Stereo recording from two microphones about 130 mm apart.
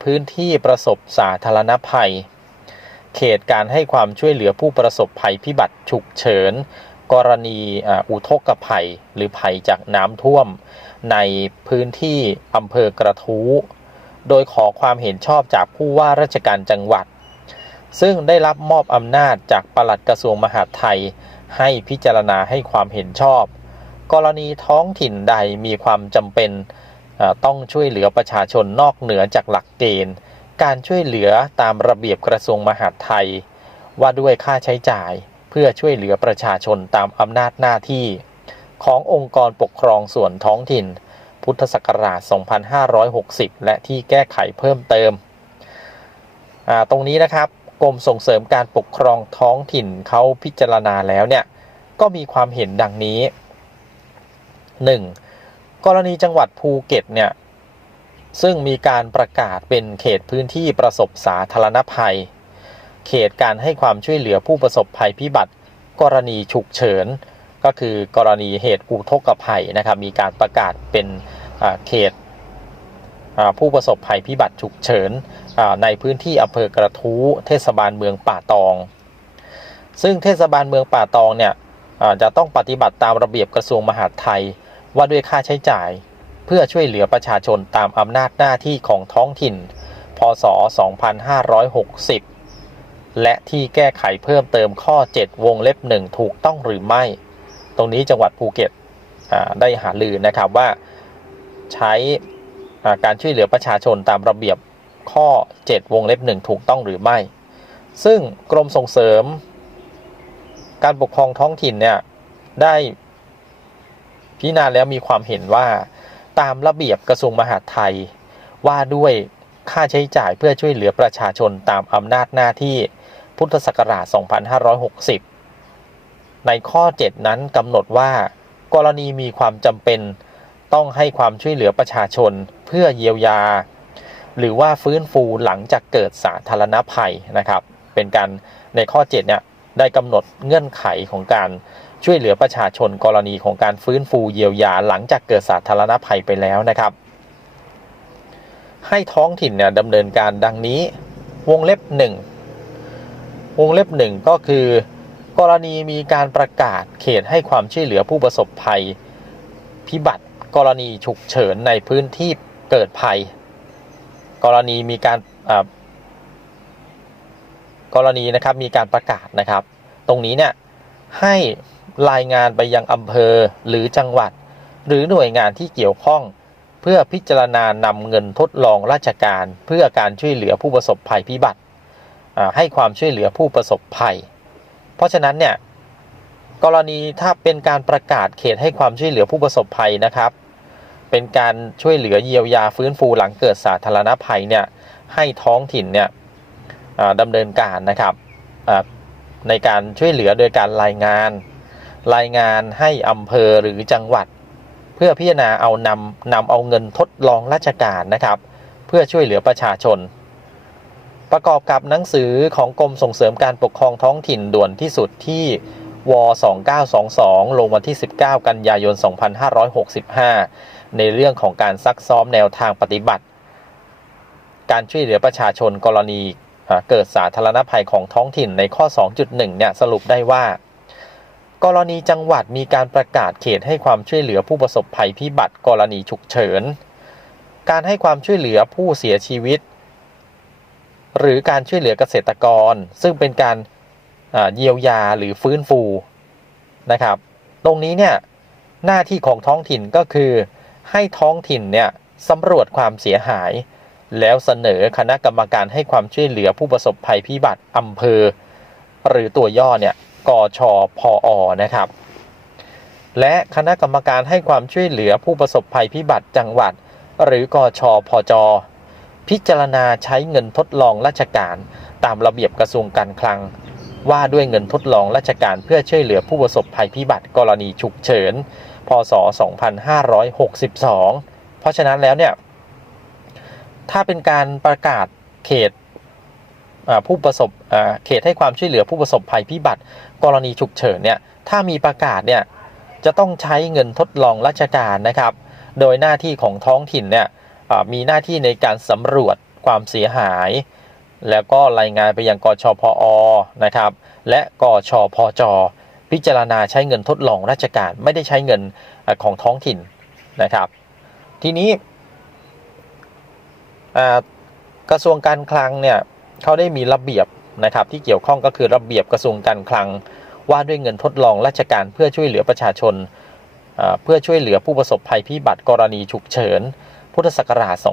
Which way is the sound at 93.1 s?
Centre (ahead or behind).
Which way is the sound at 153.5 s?
Centre (ahead or behind).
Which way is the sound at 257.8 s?
Centre (ahead or behind).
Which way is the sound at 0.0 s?
5° right (ahead or behind).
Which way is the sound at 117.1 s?
Centre (ahead or behind).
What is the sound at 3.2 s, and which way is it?
Speech, centre (ahead or behind).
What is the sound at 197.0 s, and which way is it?
Speech, centre (ahead or behind).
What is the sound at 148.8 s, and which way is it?
Speech, centre (ahead or behind).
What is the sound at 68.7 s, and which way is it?
Speech, centre (ahead or behind).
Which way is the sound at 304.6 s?
Centre (ahead or behind).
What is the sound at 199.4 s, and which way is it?
Speech, centre (ahead or behind).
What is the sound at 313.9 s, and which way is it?
Speech, centre (ahead or behind).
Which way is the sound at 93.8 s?
Centre (ahead or behind).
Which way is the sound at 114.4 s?
Centre (ahead or behind).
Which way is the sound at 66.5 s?
Centre (ahead or behind).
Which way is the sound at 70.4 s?
Centre (ahead or behind).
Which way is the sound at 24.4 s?
Centre (ahead or behind).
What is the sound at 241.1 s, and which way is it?
Speech, centre (ahead or behind).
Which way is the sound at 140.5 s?
Centre (ahead or behind).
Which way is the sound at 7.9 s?
5° right (ahead or behind).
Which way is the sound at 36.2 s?
5° right (ahead or behind).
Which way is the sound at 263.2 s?
5° right (ahead or behind).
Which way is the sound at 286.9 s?
5° right (ahead or behind).